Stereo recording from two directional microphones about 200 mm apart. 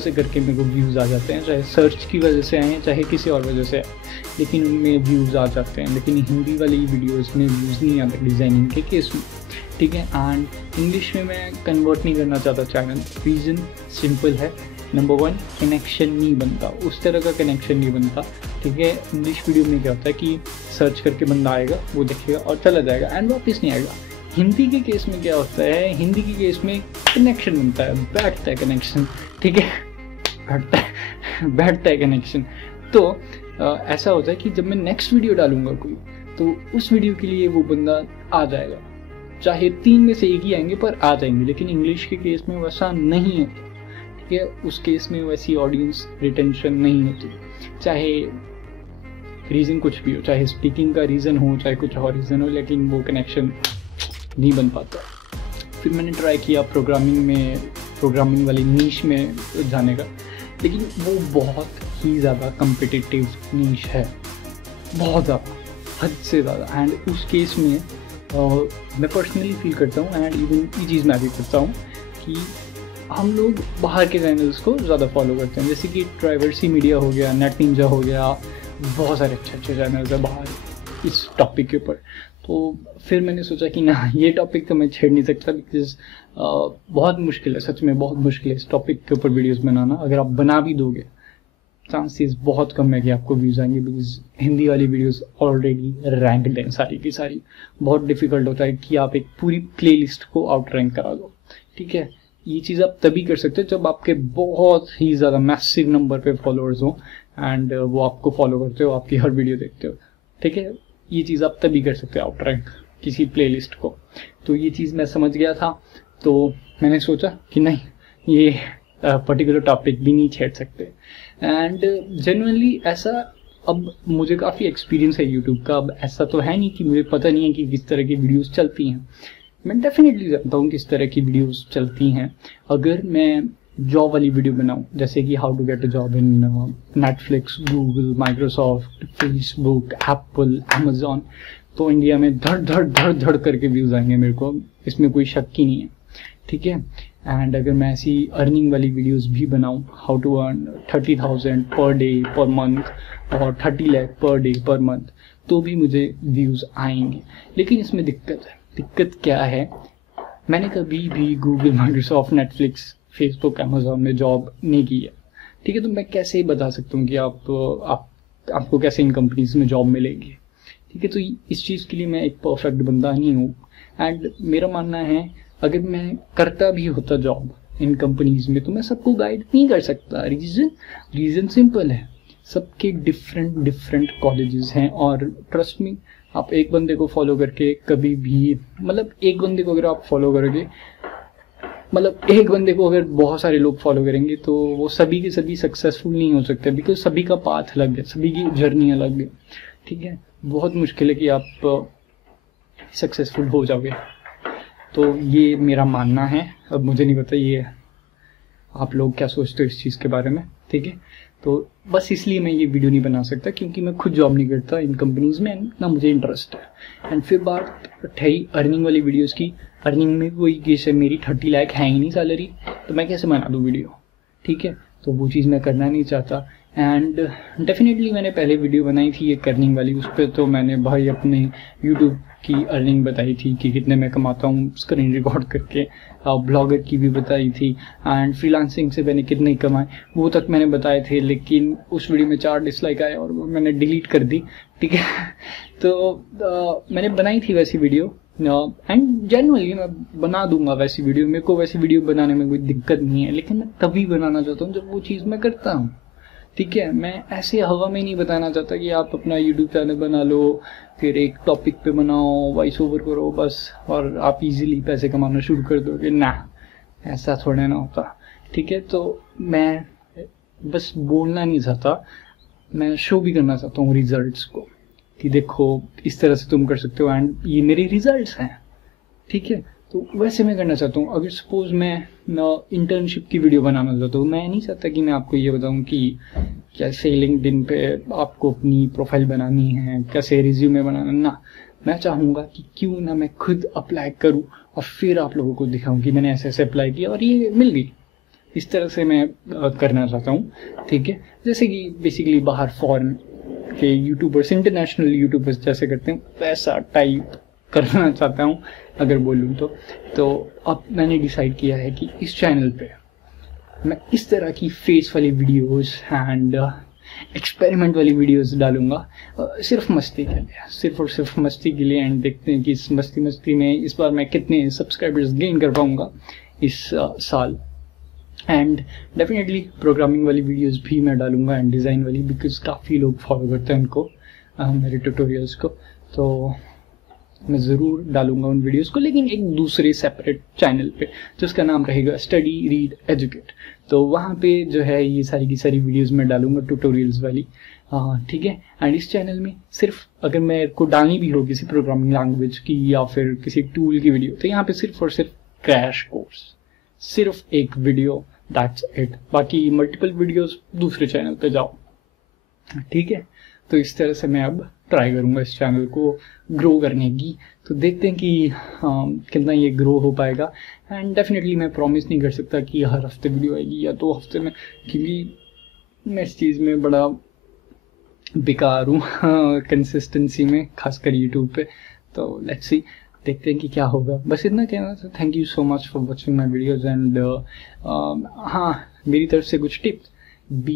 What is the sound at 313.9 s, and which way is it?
Speech, 10° left (ahead or behind).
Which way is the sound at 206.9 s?
10° left (ahead or behind).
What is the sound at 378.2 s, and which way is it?
Speech, 10° left (ahead or behind).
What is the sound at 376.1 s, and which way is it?
Speech, 10° left (ahead or behind).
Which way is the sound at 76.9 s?
Centre (ahead or behind).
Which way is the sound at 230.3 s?
10° left (ahead or behind).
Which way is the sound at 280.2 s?
10° left (ahead or behind).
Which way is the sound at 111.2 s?
5° left (ahead or behind).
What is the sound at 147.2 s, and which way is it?
Speech, 10° left (ahead or behind).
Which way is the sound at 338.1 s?
10° left (ahead or behind).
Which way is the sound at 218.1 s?
10° left (ahead or behind).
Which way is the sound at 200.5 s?
10° left (ahead or behind).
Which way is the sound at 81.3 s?
10° left (ahead or behind).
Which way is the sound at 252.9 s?
10° left (ahead or behind).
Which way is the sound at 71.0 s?
Centre (ahead or behind).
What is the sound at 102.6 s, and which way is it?
Speech, 10° left (ahead or behind).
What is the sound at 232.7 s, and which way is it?
Speech, 15° left (ahead or behind).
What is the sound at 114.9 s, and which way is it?
Speech, 5° left (ahead or behind).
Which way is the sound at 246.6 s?
10° left (ahead or behind).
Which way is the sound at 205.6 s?
10° left (ahead or behind).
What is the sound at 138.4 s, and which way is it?
Speech, 10° left (ahead or behind).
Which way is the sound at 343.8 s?
15° left (ahead or behind).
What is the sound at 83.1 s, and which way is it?
Speech, 5° left (ahead or behind).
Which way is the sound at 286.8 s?
10° left (ahead or behind).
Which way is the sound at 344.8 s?
10° left (ahead or behind).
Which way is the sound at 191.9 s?
10° left (ahead or behind).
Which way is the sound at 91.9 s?
5° left (ahead or behind).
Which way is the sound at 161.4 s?
10° left (ahead or behind).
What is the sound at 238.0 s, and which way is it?
Speech, 10° left (ahead or behind).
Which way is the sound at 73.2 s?
Centre (ahead or behind).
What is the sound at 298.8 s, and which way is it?
Speech, 10° left (ahead or behind).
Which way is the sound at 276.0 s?
10° left (ahead or behind).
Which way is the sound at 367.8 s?
10° left (ahead or behind).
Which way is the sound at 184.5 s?
10° left (ahead or behind).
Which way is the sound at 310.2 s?
10° left (ahead or behind).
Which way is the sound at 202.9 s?
5° left (ahead or behind).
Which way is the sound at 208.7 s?
10° left (ahead or behind).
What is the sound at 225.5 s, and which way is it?
Speech, 10° left (ahead or behind).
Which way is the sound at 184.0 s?
30° left (ahead or behind).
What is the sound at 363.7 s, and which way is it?
Speech, 5° left (ahead or behind).